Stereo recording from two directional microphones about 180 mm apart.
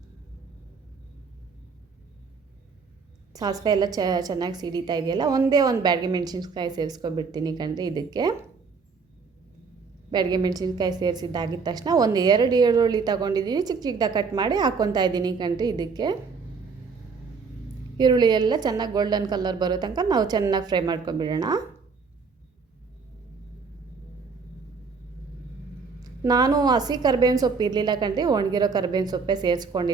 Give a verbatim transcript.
ಸಾಸಿವೆ ಎಲ್ಲ ಚೆನ್ನಾಗಿ ಸಿಡಿತಾ ಇದೆಯಲ್ಲ, ಒಂದೇ ಒಂದು ಬ್ಯಾಡಗೆ ಮೆಣಸಿನ್ಕಾಯಿ ಸೇರಿಸ್ಕೊಬಿಡ್ತೀನಿ ಕಣ್ರಿ. ಇದಕ್ಕೆ ಬ್ಯಾಡಗೆ ಮೆಣಸಿನ್ಕಾಯಿ ಸೇರಿಸಿದ್ದಾಗಿದ್ದ ತಕ್ಷಣ ಒಂದು ಎರಡು ಈರುಳ್ಳಿ ತೊಗೊಂಡಿದ್ದೀನಿ, ಚಿಕ್ಕ ಚಿಕ್ಕದಾಗಿ ಕಟ್ ಮಾಡಿ ಹಾಕ್ಕೊತಾ ಇದ್ದೀನಿ ಕಣ್ರಿ. ಇದಕ್ಕೆ ಈರುಳ್ಳಿ ಎಲ್ಲ ಚೆನ್ನಾಗಿ ಗೋಲ್ಡನ್ ಕಲರ್ ಬರೋ ತನಕ ನಾವು ಚೆನ್ನಾಗಿ ಫ್ರೈ ಮಾಡ್ಕೊಬಿಡೋಣ. ನಾನು ಹಸಿ ಕರಿಬೇವಿನ ಸೊಪ್ಪು ಇರಲಿಲ್ಲ ಕಣ್ರಿ, ಒಣಗಿರೋ ಕರಿಬೇವಿನ ಸೊಪ್ಪೇ ಸೇರಿಸ್ಕೊಂಡಿದ್ದೀನಿ.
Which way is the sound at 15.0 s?
25° right (ahead or behind).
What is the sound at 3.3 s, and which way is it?
A woman's voice, 20° right (ahead or behind).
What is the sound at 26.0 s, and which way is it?
A woman's voice, 20° right (ahead or behind).